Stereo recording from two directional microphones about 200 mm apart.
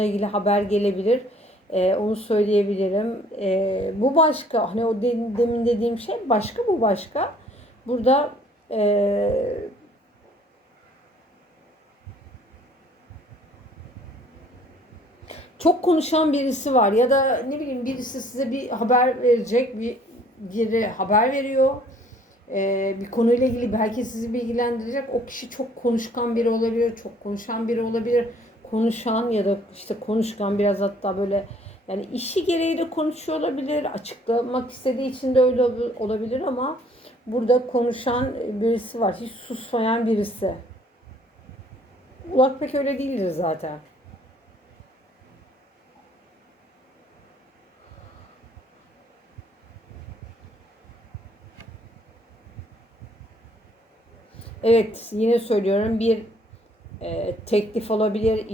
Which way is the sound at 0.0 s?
35° left (ahead or behind).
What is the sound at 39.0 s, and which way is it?
A woman's voice, 25° left (ahead or behind).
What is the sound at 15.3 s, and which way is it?
A woman's voice, 30° left (ahead or behind).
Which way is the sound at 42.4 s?
30° left (ahead or behind).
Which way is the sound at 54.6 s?
30° left (ahead or behind).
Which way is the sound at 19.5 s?
40° left (ahead or behind).